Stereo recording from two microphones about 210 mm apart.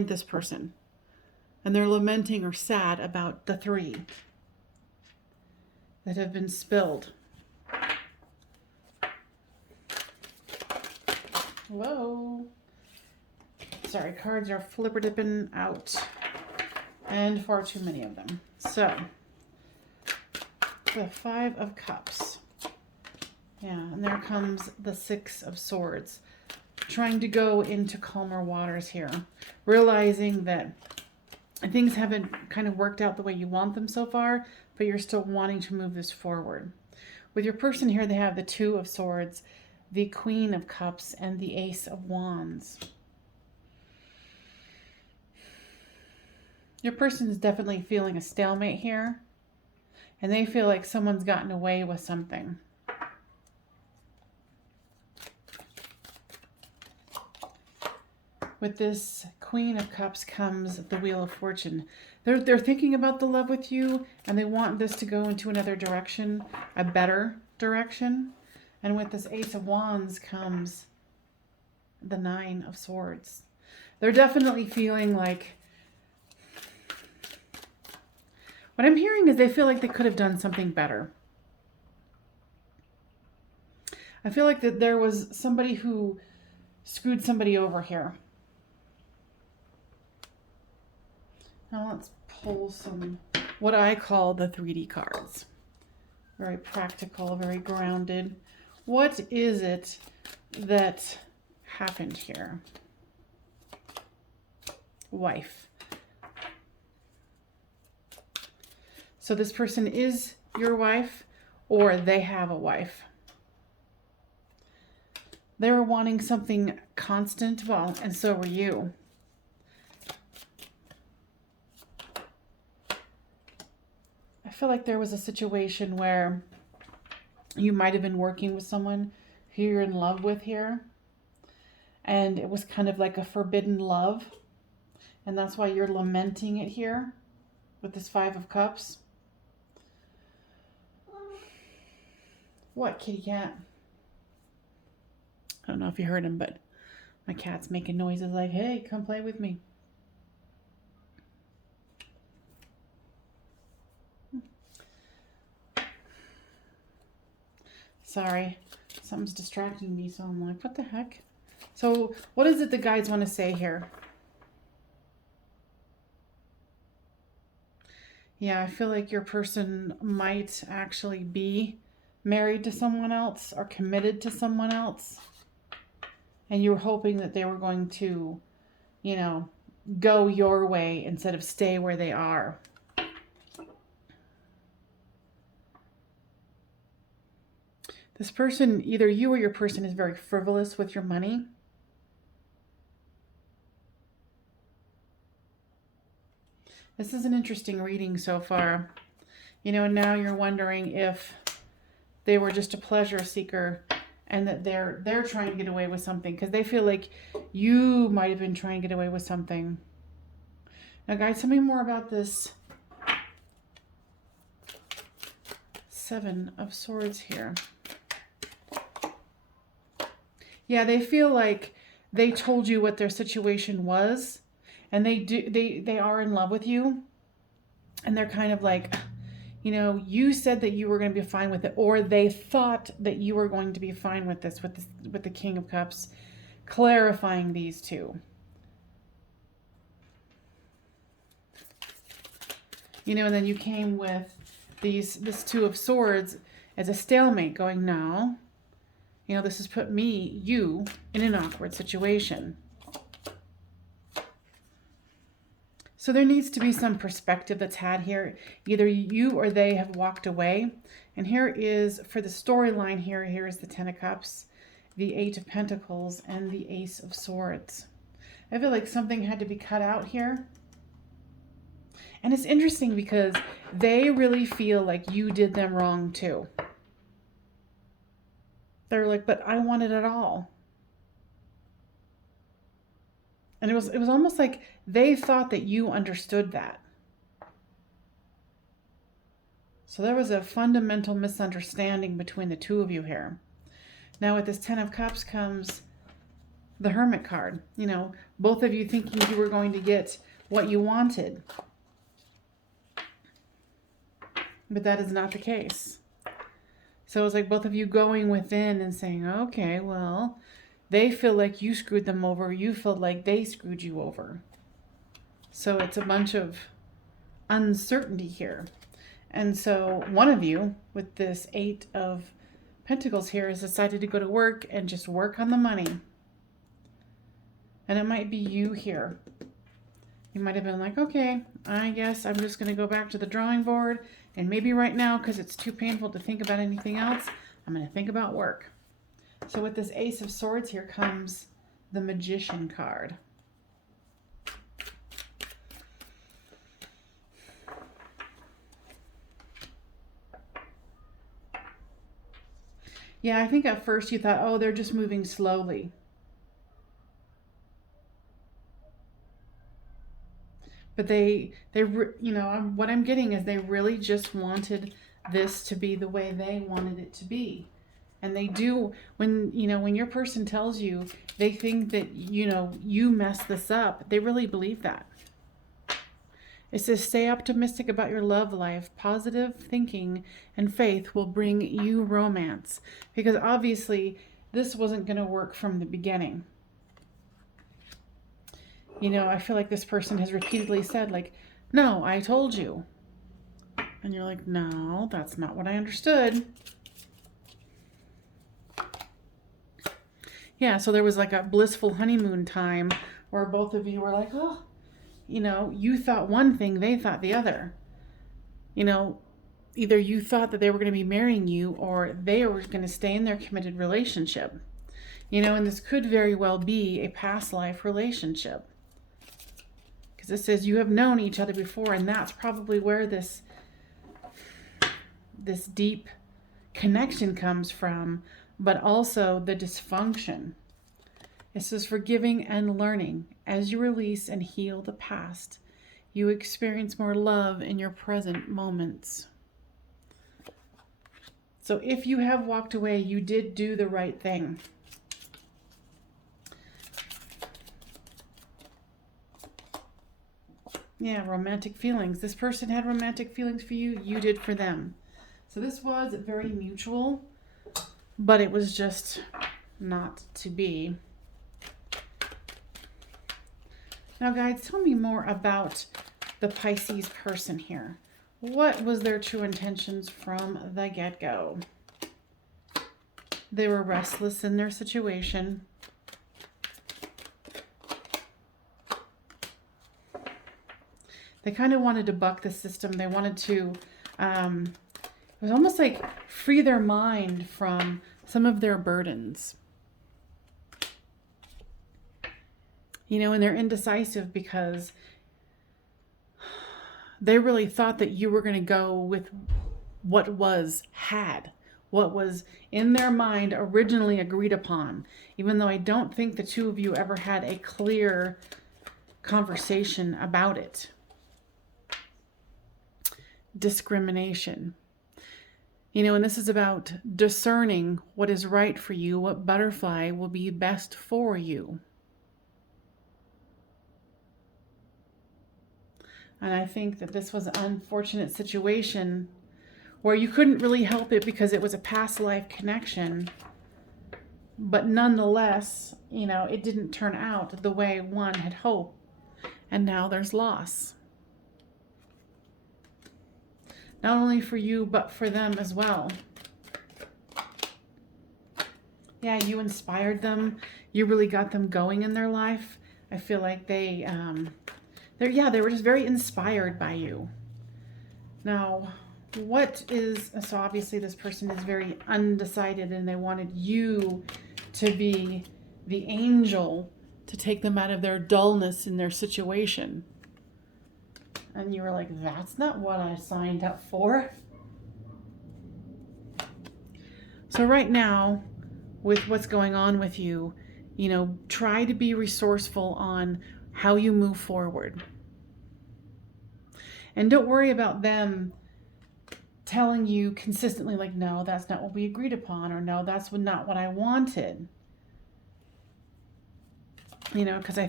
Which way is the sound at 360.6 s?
50° right (ahead or behind).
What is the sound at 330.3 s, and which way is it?
Speech, 50° right (ahead or behind).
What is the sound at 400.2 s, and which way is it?
Speech, 50° right (ahead or behind).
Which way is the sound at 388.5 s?
50° right (ahead or behind).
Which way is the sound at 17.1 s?
50° right (ahead or behind).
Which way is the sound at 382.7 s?
50° right (ahead or behind).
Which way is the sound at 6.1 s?
50° right (ahead or behind).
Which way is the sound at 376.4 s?
55° right (ahead or behind).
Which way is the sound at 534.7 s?
50° right (ahead or behind).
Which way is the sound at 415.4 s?
50° right (ahead or behind).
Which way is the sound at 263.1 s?
50° right (ahead or behind).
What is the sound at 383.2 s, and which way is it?
Speech, 55° right (ahead or behind).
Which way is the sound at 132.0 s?
45° right (ahead or behind).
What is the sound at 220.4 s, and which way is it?
Speech, 50° right (ahead or behind).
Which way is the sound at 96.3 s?
50° right (ahead or behind).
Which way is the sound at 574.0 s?
50° right (ahead or behind).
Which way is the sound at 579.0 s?
55° right (ahead or behind).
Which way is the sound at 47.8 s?
50° right (ahead or behind).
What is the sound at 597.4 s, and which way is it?
Speech, 55° right (ahead or behind).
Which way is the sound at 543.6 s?
50° right (ahead or behind).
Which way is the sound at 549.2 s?
50° right (ahead or behind).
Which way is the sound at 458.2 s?
50° right (ahead or behind).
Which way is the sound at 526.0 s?
55° right (ahead or behind).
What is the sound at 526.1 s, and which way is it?
Speech, 55° right (ahead or behind).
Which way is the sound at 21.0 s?
50° right (ahead or behind).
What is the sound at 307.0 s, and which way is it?
Speech, 50° right (ahead or behind).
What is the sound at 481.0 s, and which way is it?
Speech, 50° right (ahead or behind).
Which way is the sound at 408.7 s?
55° right (ahead or behind).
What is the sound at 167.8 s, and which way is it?
Speech, 50° right (ahead or behind).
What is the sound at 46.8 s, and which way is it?
Speech, 50° right (ahead or behind).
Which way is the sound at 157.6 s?
50° right (ahead or behind).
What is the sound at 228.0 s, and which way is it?
Speech, 50° right (ahead or behind).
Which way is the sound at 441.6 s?
50° right (ahead or behind).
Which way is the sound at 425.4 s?
50° right (ahead or behind).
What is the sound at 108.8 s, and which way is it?
Speech, 50° right (ahead or behind).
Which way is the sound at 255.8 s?
50° right (ahead or behind).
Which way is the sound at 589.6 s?
45° right (ahead or behind).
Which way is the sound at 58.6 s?
50° right (ahead or behind).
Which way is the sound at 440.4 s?
10° left (ahead or behind).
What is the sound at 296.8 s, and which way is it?
Speech, 50° right (ahead or behind).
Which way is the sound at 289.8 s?
50° right (ahead or behind).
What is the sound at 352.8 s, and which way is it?
Speech, 50° right (ahead or behind).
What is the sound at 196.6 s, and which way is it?
Speech, 50° right (ahead or behind).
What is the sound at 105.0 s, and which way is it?
Speech, 50° right (ahead or behind).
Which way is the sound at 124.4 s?
45° right (ahead or behind).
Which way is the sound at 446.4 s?
50° right (ahead or behind).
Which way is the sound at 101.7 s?
55° right (ahead or behind).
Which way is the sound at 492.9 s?
50° right (ahead or behind).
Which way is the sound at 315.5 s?
50° right (ahead or behind).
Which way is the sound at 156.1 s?
50° right (ahead or behind).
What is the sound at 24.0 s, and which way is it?
Speech, 50° right (ahead or behind).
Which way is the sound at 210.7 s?
45° right (ahead or behind).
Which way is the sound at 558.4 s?
50° right (ahead or behind).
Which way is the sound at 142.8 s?
50° right (ahead or behind).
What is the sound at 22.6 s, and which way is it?
Shuffling cards, 20° right (ahead or behind).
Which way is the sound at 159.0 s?
50° right (ahead or behind).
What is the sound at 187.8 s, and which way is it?
Speech, 50° right (ahead or behind).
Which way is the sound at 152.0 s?
45° right (ahead or behind).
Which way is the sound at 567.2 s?
35° right (ahead or behind).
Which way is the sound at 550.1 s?
55° right (ahead or behind).